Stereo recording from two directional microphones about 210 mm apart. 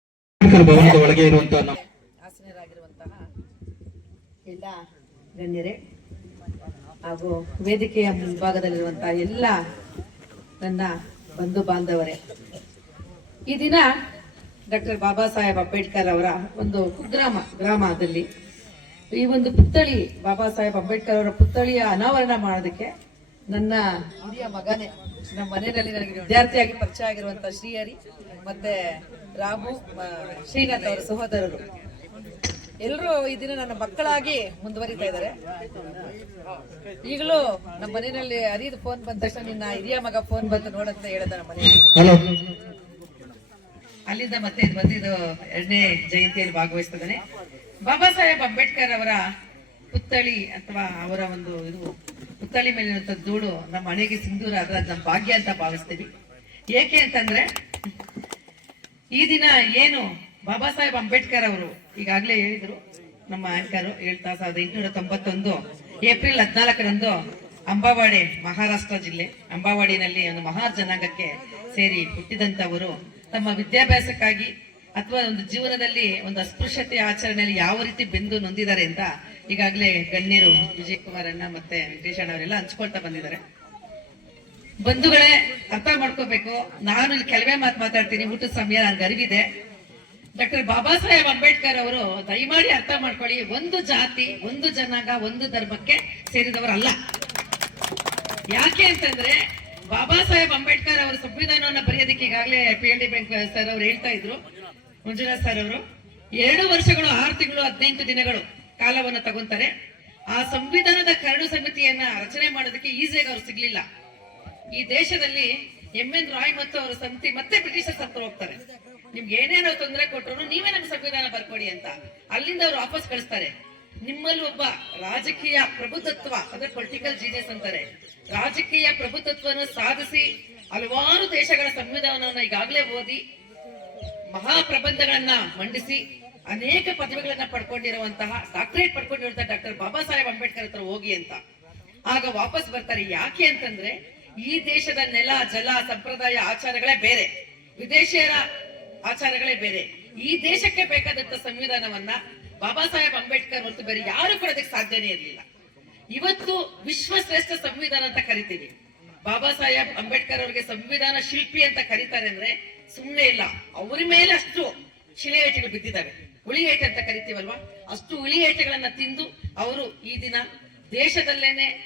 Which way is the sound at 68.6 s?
50° right (ahead or behind).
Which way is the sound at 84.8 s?
50° right (ahead or behind).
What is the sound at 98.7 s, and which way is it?
A man's voice, 50° right (ahead or behind).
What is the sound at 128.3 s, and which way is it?
A woman's voice, 50° right (ahead or behind).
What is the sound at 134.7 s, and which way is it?
A woman's voice, 50° right (ahead or behind).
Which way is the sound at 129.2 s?
50° right (ahead or behind).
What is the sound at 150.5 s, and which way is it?
A man's voice, 45° right (ahead or behind).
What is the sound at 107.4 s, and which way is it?
A man's voice, 50° right (ahead or behind).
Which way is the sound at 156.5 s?
50° right (ahead or behind).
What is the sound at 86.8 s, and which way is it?
A man's voice, 50° right (ahead or behind).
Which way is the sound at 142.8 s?
50° right (ahead or behind).